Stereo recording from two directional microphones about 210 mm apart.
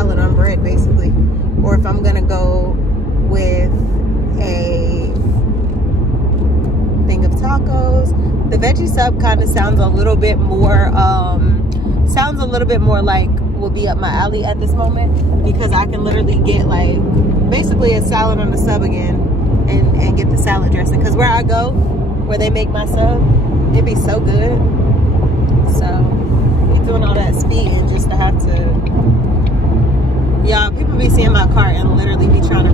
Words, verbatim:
salad on bread, basically. Or if I'm gonna go with a thing of tacos, the veggie sub kind of sounds a little bit more um sounds a little bit more like will be up my alley at this moment, because I can literally get like basically a salad on the sub again and and get the salad dressing, because where I go, where they make my sub, it'd be so good. So we're doing all that speeding just to have to, y'all, people be seeing my cart and literally be trying to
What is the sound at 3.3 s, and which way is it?
Vehicle, 15° right (ahead or behind).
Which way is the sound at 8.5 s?
15° right (ahead or behind).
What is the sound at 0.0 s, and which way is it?
Vehicle, 15° right (ahead or behind).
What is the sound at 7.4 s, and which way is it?
Vehicle, 15° right (ahead or behind).